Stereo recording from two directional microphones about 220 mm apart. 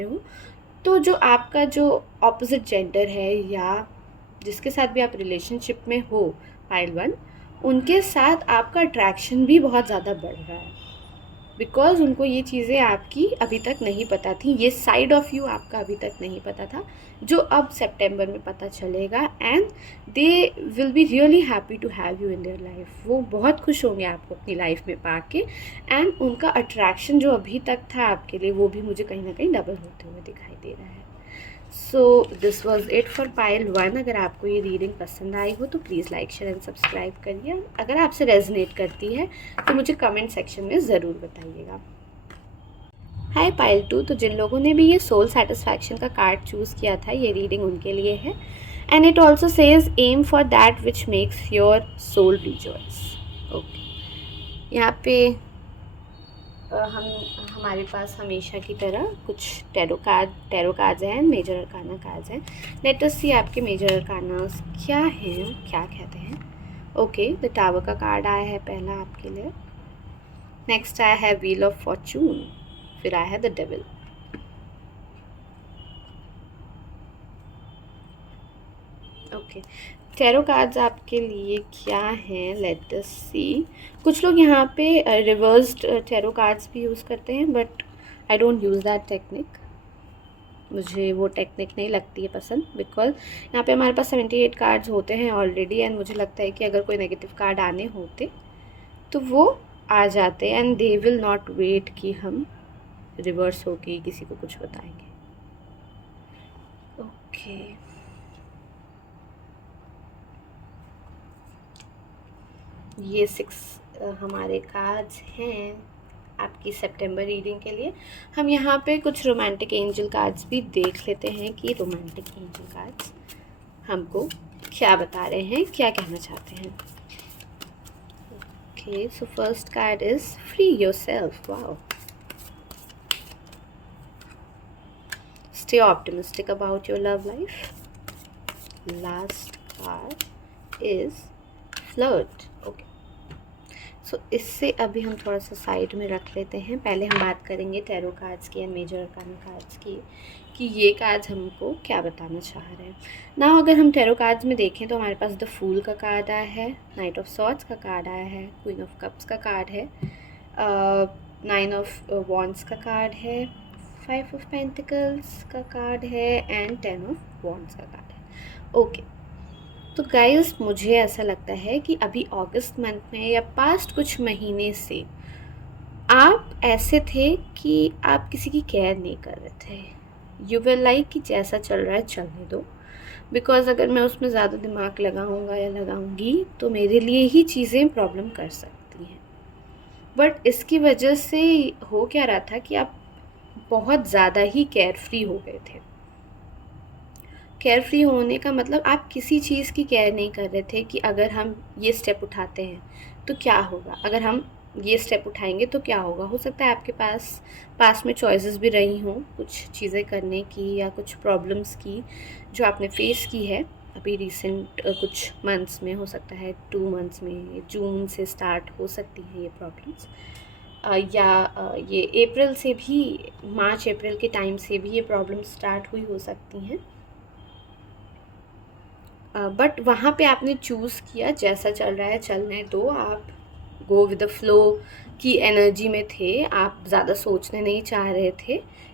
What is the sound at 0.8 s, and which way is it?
A woman's voice, 35° right (ahead or behind).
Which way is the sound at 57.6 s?
50° right (ahead or behind).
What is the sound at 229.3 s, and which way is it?
A woman's voice, 45° right (ahead or behind).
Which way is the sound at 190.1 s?
35° right (ahead or behind).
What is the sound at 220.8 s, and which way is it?
A woman's voice, 45° right (ahead or behind).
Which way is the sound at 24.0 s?
35° right (ahead or behind).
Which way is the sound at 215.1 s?
35° right (ahead or behind).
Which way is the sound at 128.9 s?
30° right (ahead or behind).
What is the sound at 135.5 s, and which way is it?
A woman's voice, 40° right (ahead or behind).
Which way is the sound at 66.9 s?
35° right (ahead or behind).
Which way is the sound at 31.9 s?
35° right (ahead or behind).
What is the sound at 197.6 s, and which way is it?
A woman's voice, 40° right (ahead or behind).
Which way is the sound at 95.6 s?
30° right (ahead or behind).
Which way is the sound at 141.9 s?
40° right (ahead or behind).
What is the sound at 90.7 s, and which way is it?
A woman's voice, 30° right (ahead or behind).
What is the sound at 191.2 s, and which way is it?
A woman's voice, 35° right (ahead or behind).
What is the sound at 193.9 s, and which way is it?
A woman's voice, 40° right (ahead or behind).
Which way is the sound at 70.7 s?
35° right (ahead or behind).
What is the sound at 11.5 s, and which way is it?
A woman's voice, 35° right (ahead or behind).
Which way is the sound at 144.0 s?
35° right (ahead or behind).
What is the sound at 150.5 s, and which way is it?
Speech, 40° right (ahead or behind).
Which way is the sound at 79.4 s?
35° right (ahead or behind).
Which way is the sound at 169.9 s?
40° right (ahead or behind).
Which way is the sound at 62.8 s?
40° right (ahead or behind).